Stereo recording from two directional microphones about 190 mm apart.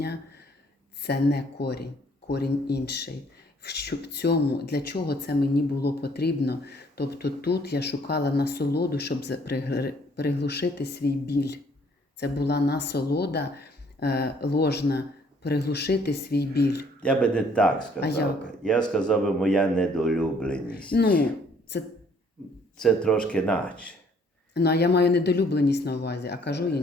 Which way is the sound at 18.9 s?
5° left (ahead or behind).